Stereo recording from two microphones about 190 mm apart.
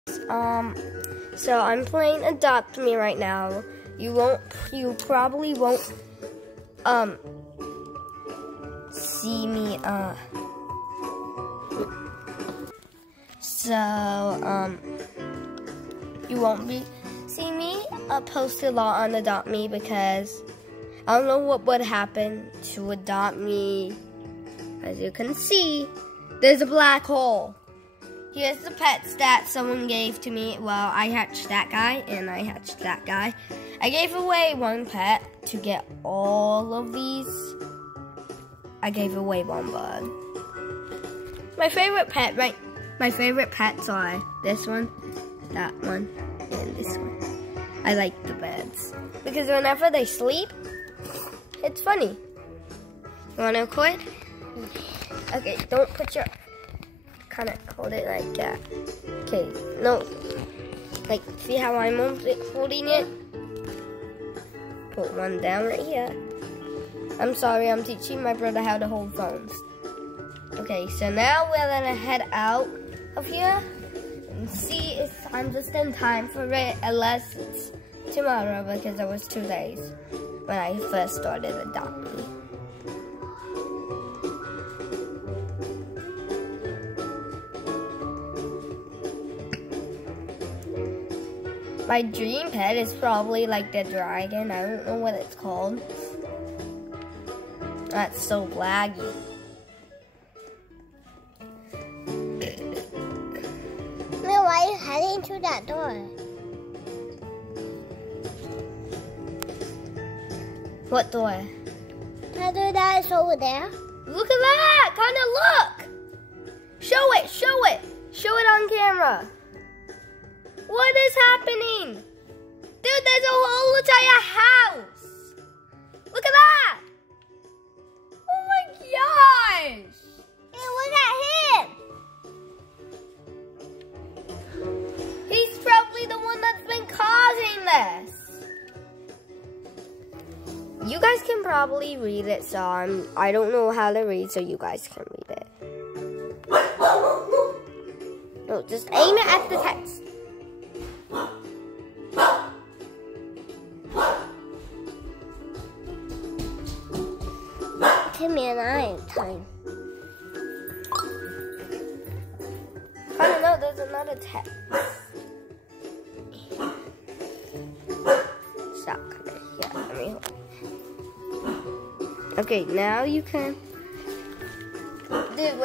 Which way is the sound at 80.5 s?
Centre (ahead or behind).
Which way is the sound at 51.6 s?
5° right (ahead or behind).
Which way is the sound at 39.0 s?
5° left (ahead or behind).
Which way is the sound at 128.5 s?
Centre (ahead or behind).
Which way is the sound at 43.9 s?
10° right (ahead or behind).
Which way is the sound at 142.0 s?
Centre (ahead or behind).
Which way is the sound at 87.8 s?
25° left (ahead or behind).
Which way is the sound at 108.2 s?
25° left (ahead or behind).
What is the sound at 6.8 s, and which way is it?
Speech, 5° right (ahead or behind).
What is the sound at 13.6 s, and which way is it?
Music, centre (ahead or behind).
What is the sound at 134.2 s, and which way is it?
Music, 30° left (ahead or behind).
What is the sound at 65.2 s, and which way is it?
A child's voice, centre (ahead or behind).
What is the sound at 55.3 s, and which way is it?
Speech, 15° left (ahead or behind).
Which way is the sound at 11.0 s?
10° left (ahead or behind).